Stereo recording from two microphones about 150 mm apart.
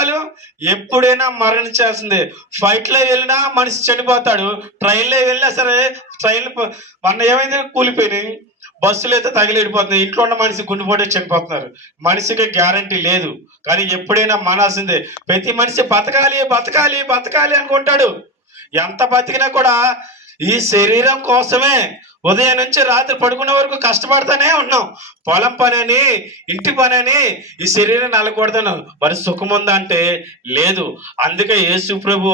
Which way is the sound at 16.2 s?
20° right (ahead or behind).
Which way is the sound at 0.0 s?
20° right (ahead or behind).